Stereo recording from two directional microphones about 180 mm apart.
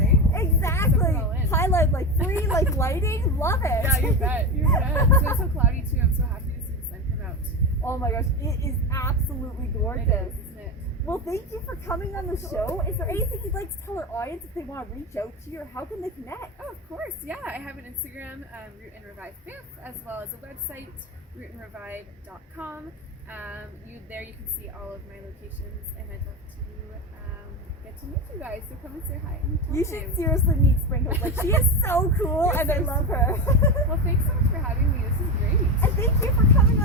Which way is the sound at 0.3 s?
15° left (ahead or behind).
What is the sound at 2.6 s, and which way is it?
Speech, 15° left (ahead or behind).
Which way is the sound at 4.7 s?
15° left (ahead or behind).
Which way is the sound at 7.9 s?
15° left (ahead or behind).